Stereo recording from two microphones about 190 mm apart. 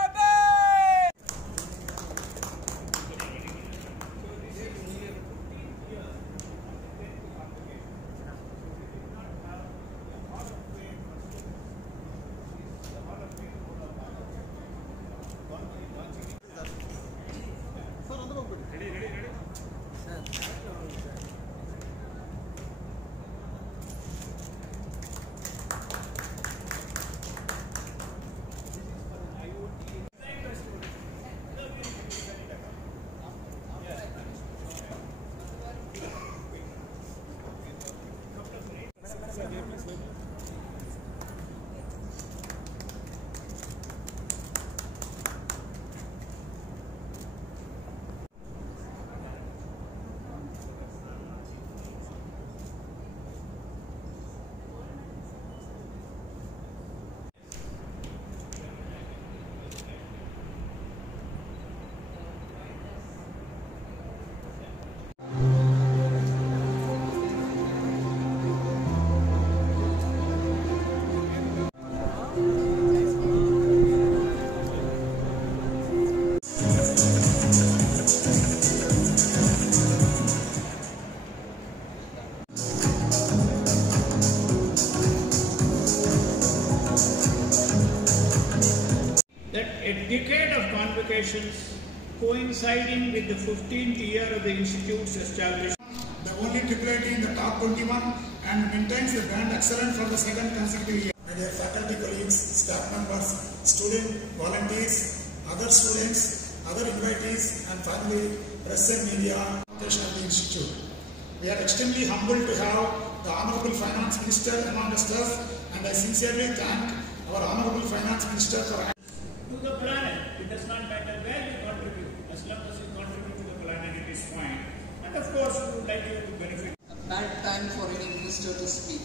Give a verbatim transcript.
A decade of convocations coinciding with the fifteenth year of the Institute's establishment. The only triple I T in the top twenty-one and maintains the brand excellent for the second consecutive year. My dear faculty colleagues, staff members, students, volunteers, other students, other invitees and family, press and media of the Institute. We are extremely humbled to have the Honorable Finance Minister among us, and I sincerely thank our Honorable Finance Minister for to the planet. It does not matter where you contribute, as long as you contribute to the planet, it is fine. And of course, we would like you to benefit. A bad time for an investor to speak.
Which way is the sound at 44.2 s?
45° right (ahead or behind).